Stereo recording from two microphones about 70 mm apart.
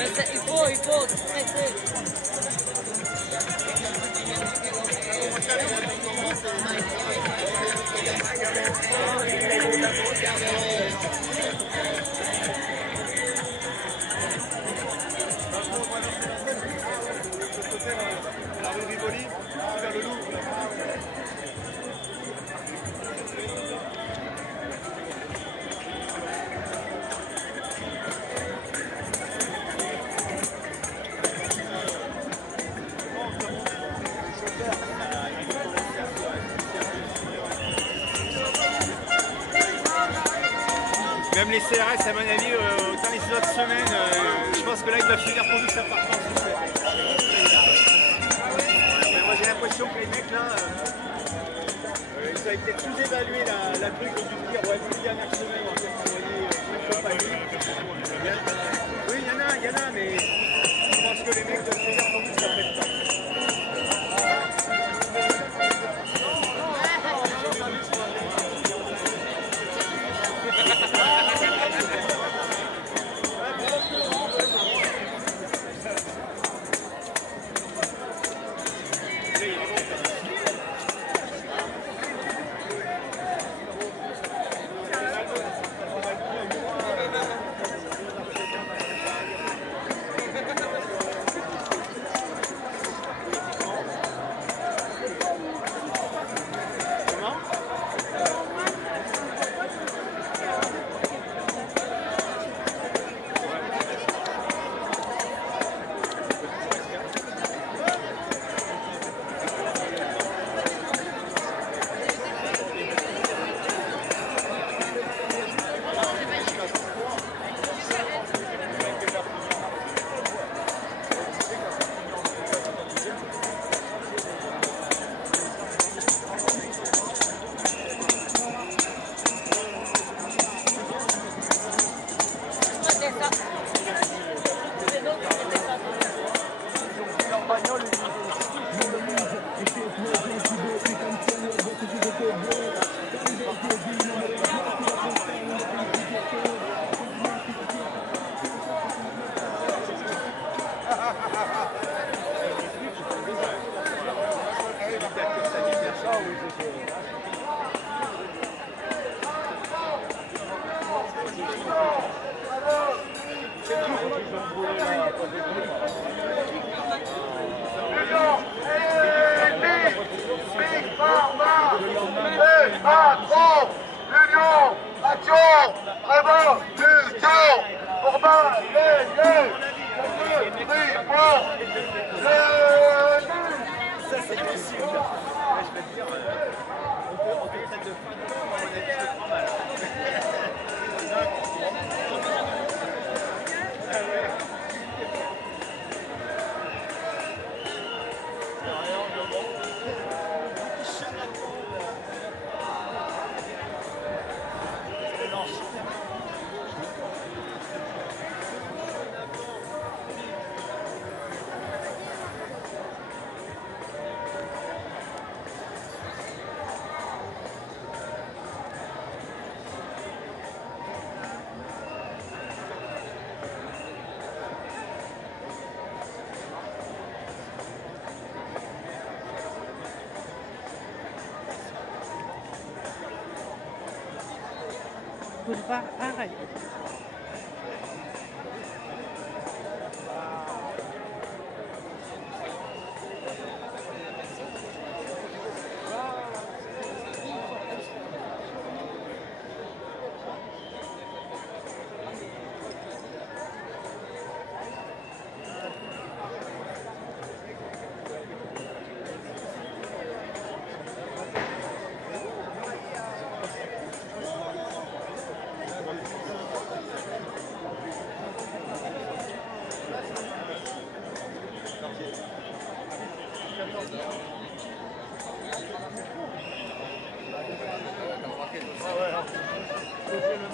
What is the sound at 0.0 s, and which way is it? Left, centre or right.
Speech, centre.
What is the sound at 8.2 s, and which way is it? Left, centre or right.
Music, right.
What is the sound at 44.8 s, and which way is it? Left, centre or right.
Speech, right.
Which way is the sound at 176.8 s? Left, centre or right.
Centre.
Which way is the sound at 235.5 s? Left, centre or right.
Right.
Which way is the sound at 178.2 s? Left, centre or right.
Right.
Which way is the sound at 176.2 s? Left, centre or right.
Right.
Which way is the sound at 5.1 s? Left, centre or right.
Centre.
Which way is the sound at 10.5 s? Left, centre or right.
Centre.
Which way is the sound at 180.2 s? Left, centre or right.
Right.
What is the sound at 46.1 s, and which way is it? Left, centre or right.
Music, right.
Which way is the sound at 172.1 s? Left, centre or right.
Right.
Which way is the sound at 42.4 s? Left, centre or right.
Right.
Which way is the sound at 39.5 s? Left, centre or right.
Right.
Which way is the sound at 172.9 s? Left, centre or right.
Centre.